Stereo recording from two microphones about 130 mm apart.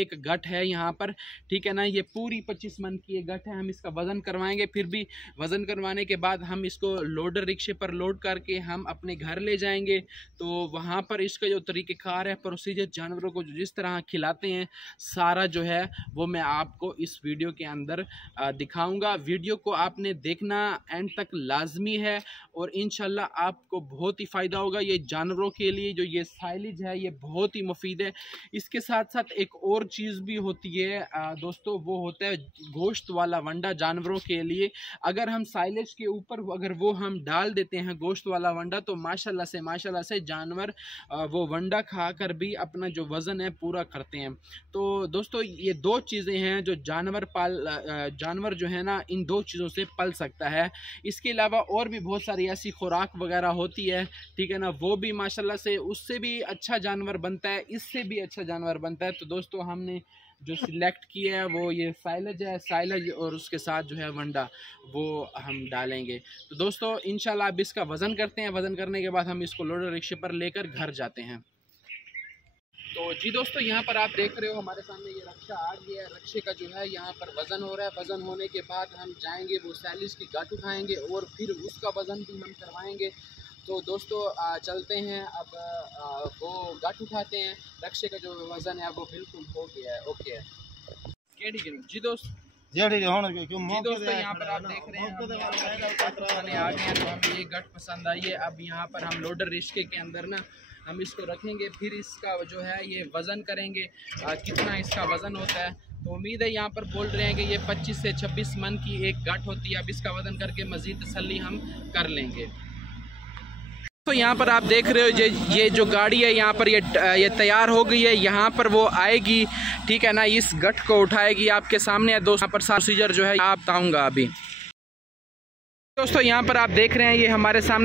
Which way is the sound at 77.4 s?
Centre (ahead or behind).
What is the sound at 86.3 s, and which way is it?
Speech, 30° left (ahead or behind).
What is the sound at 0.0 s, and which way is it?
Speech, 5° right (ahead or behind).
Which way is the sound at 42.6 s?
10° right (ahead or behind).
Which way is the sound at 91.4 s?
Centre (ahead or behind).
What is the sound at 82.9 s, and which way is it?
Speech, 25° left (ahead or behind).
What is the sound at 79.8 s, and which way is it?
Speech, centre (ahead or behind).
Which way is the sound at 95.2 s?
90° right.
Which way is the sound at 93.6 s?
45° right (ahead or behind).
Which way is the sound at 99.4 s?
20° left (ahead or behind).